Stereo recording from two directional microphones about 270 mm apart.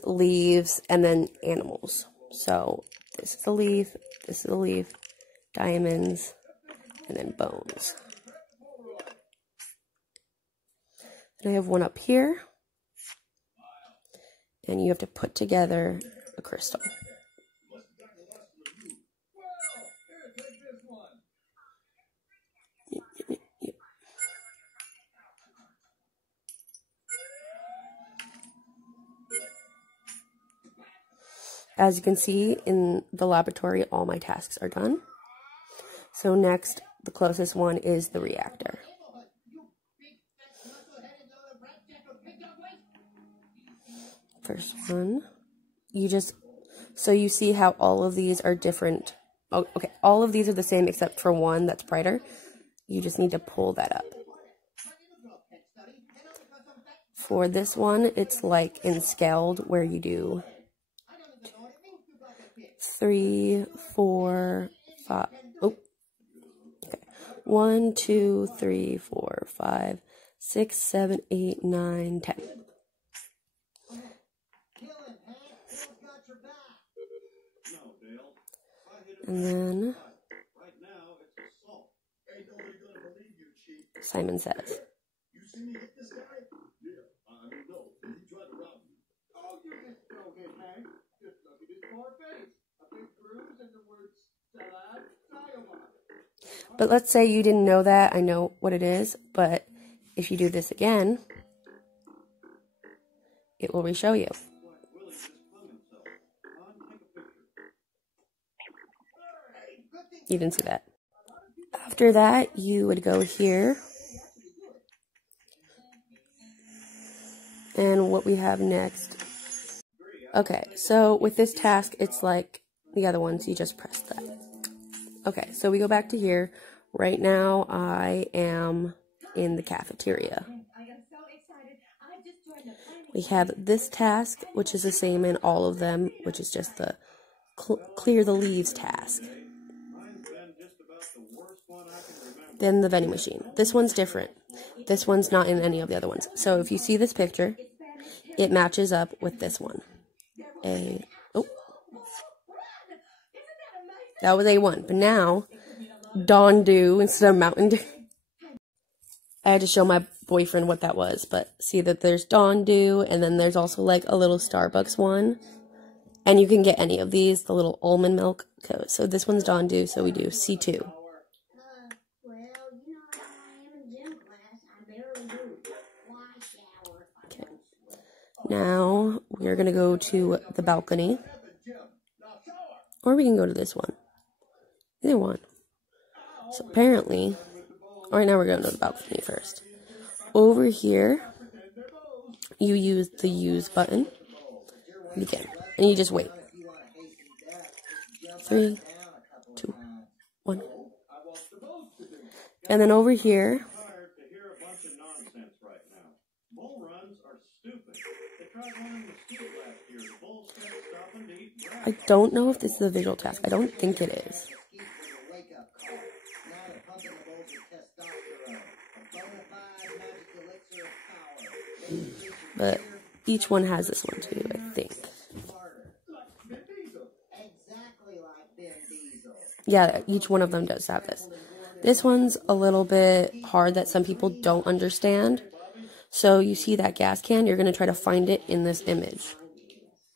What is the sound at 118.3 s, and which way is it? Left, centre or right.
Speech, centre.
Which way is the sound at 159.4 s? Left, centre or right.
Centre.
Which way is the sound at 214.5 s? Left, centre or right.
Centre.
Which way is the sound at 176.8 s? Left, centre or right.
Centre.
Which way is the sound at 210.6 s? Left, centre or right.
Centre.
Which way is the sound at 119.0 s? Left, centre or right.
Centre.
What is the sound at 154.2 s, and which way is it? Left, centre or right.
A woman's voice, centre.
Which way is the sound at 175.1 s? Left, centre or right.
Centre.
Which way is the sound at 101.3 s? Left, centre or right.
Centre.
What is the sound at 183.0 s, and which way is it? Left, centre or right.
Speech, centre.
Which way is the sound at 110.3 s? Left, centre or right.
Centre.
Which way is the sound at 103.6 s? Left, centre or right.
Centre.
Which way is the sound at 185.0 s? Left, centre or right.
Centre.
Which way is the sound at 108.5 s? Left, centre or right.
Centre.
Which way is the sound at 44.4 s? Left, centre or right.
Centre.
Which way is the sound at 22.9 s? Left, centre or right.
Centre.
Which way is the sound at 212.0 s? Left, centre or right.
Centre.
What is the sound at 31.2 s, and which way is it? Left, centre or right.
Speech, centre.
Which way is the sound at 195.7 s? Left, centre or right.
Centre.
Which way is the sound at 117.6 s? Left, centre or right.
Centre.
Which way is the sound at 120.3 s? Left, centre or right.
Centre.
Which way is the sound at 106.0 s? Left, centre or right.
Centre.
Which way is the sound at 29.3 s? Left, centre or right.
Centre.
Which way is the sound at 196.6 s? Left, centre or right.
Centre.